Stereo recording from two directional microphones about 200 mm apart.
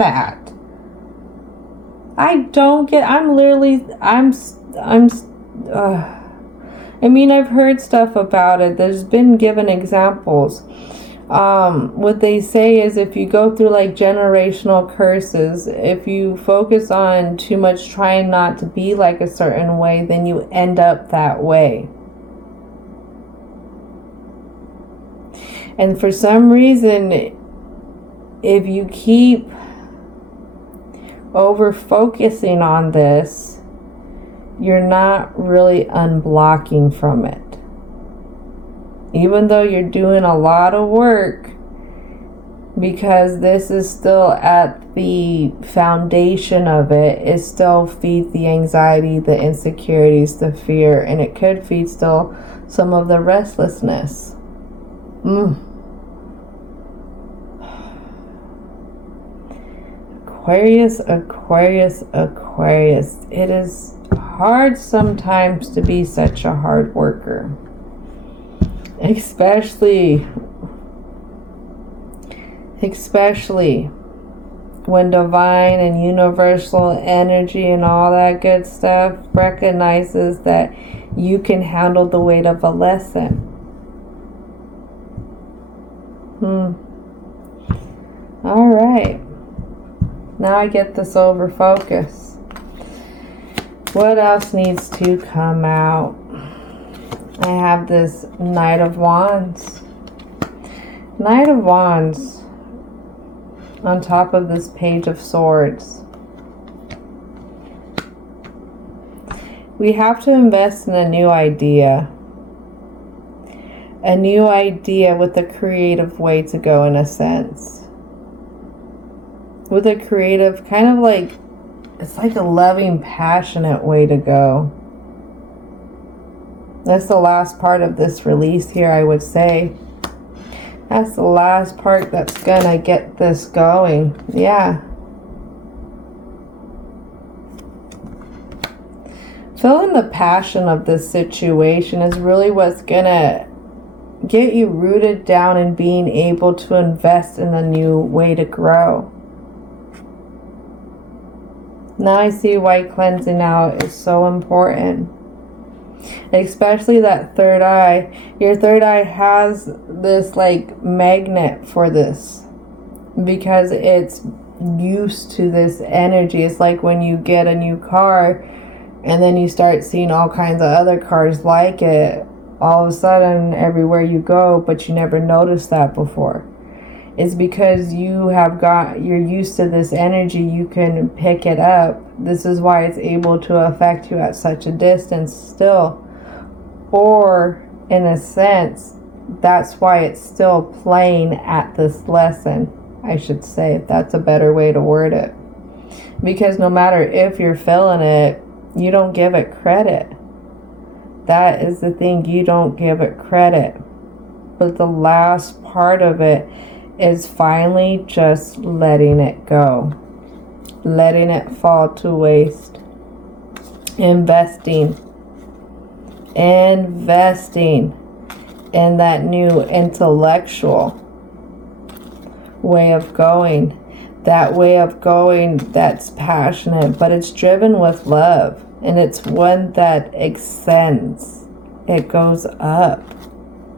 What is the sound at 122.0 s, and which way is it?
Speech, 15° right (ahead or behind).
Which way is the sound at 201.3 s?
25° right (ahead or behind).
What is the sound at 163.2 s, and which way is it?
Speech, 25° right (ahead or behind).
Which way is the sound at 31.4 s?
25° right (ahead or behind).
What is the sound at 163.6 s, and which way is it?
Speech, 25° right (ahead or behind).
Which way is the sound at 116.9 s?
30° right (ahead or behind).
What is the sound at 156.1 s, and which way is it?
Speech, 20° right (ahead or behind).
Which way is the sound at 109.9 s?
30° right (ahead or behind).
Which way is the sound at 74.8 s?
30° right (ahead or behind).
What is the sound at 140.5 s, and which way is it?
Speech, 25° right (ahead or behind).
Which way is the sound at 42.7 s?
25° right (ahead or behind).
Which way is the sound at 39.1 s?
25° right (ahead or behind).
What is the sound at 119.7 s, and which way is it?
Speech, 30° right (ahead or behind).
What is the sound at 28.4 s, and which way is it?
A woman's voice, 25° right (ahead or behind).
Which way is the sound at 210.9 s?
25° right (ahead or behind).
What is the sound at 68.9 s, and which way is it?
A woman's voice, 30° right (ahead or behind).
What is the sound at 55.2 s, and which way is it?
A woman's voice, 30° right (ahead or behind).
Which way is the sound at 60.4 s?
30° right (ahead or behind).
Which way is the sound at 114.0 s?
30° right (ahead or behind).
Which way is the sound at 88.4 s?
30° right (ahead or behind).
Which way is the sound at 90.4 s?
20° right (ahead or behind).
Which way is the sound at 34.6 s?
25° right (ahead or behind).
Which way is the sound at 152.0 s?
30° right (ahead or behind).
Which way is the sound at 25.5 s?
25° right (ahead or behind).